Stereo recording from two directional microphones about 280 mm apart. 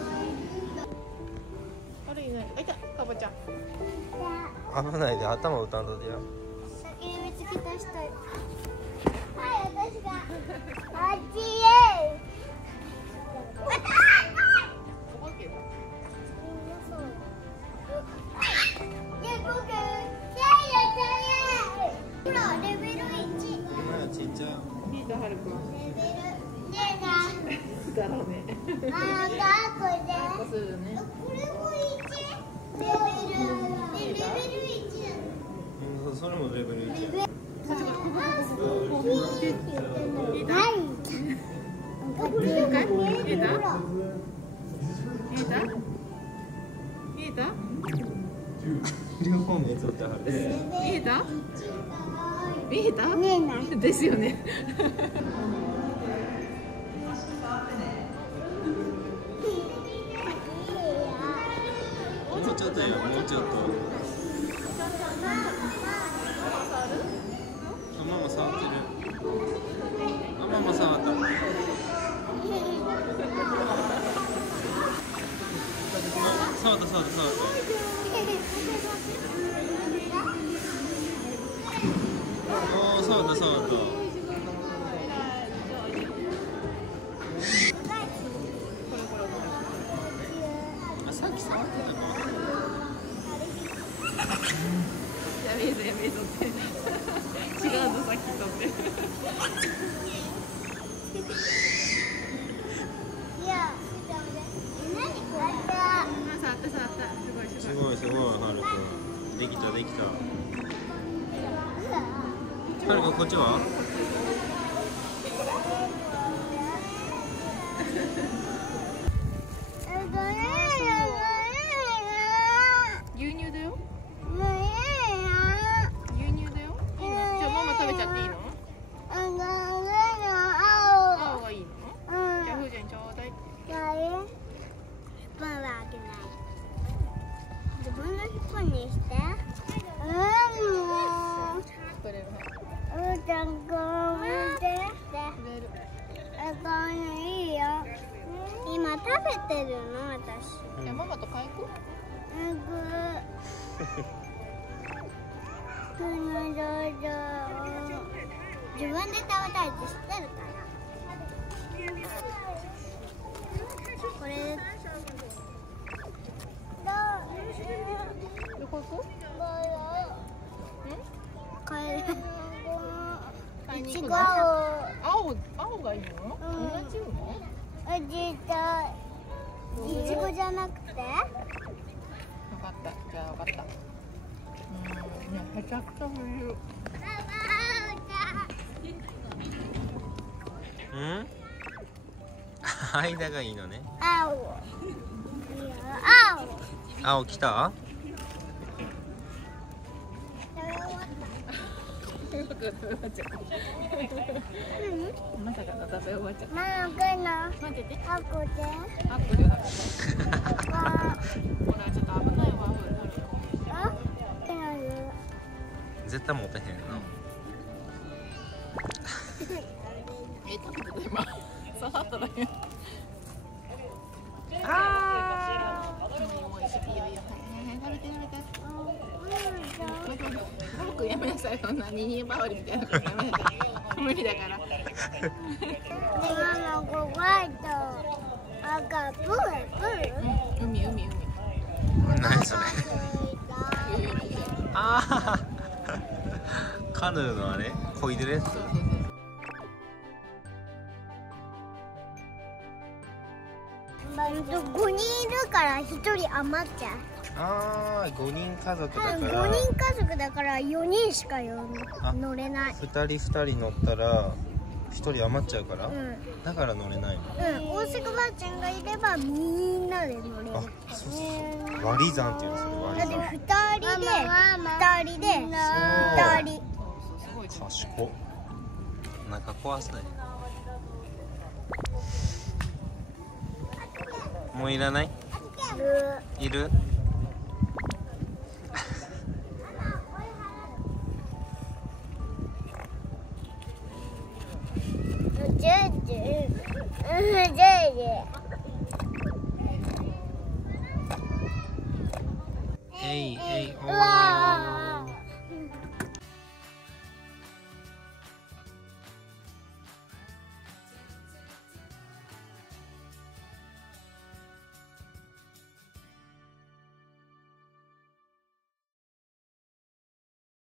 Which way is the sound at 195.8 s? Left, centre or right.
Centre.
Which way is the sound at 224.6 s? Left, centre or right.
Centre.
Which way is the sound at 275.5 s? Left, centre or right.
Centre.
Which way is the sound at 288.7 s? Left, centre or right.
Centre.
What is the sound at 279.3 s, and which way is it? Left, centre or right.
Speech, centre.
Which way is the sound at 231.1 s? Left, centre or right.
Centre.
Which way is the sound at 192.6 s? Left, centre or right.
Centre.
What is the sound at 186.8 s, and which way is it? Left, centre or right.
Children playing, centre.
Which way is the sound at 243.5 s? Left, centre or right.
Centre.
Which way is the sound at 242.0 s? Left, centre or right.
Centre.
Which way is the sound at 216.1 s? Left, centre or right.
Centre.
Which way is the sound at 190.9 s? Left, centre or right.
Centre.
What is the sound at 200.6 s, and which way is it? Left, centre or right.
Vehicle, centre.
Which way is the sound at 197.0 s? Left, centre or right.
Centre.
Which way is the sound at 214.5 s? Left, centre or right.
Centre.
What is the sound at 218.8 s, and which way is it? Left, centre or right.
Music, centre.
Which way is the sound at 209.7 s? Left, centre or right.
Centre.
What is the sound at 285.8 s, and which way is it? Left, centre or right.
Speech, centre.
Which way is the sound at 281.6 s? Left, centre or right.
Centre.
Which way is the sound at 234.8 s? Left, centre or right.
Centre.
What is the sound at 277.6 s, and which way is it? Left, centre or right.
Speech, centre.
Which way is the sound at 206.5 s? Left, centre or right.
Centre.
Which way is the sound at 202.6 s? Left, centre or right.
Centre.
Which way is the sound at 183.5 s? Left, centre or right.
Left.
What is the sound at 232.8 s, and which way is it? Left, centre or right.
Speech, centre.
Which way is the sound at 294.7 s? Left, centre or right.
Centre.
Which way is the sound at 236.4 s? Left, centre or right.
Centre.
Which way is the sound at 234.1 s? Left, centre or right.
Centre.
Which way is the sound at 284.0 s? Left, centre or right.
Centre.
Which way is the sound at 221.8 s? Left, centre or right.
Centre.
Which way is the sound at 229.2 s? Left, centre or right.
Centre.